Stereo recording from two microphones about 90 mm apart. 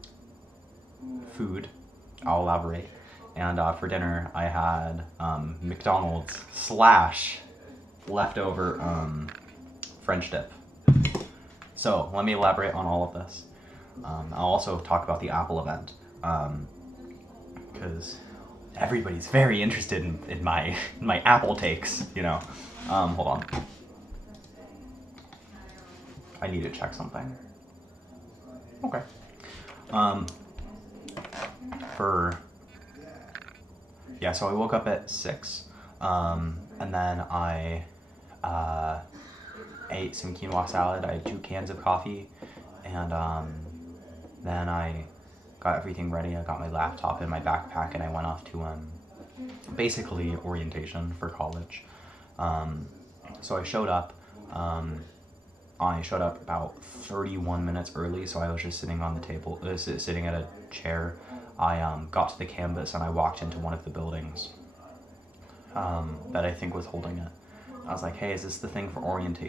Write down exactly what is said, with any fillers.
food. I'll elaborate. And uh, for dinner, I had um, McDonald's slash leftover um, French dip. So let me elaborate on all of this. Um, I'll also talk about the Apple event, because um, everybody's very interested in, in my in my Apple takes. You know. Um, hold on. I need to check something. Okay. Um, for. Yeah, so I woke up at six, um, and then I uh, ate some quinoa salad. I had two cans of coffee, and um, then I got everything ready. I got my laptop in my backpack, and I went off to um, basically orientation for college. Um, so I showed up. Um, I showed up about thirty-one minutes early, so I was just sitting on the table, uh, sitting at a chair. I um, got to the campus and I walked into one of the buildings um, that I think was holding it. I was like, hey, is this the thing for orientation?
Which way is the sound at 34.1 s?
10° right (ahead or behind).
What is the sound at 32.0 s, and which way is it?
Speech, 10° right (ahead or behind).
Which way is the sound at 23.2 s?
10° right (ahead or behind).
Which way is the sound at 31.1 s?
Centre (ahead or behind).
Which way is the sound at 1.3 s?
15° right (ahead or behind).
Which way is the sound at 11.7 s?
15° right (ahead or behind).